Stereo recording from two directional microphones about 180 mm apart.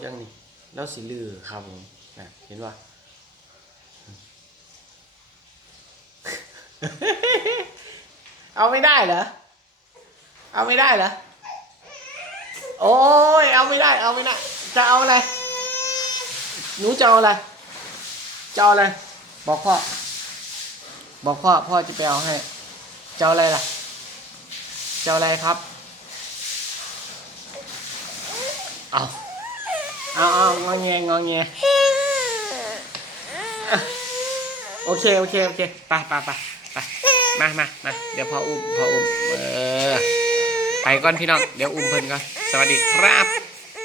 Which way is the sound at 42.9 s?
Centre (ahead or behind).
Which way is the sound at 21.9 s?
25° right (ahead or behind).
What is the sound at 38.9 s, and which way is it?
Speech, 25° left (ahead or behind).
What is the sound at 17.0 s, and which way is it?
Speech, 20° right (ahead or behind).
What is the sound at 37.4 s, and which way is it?
Speech, 5° left (ahead or behind).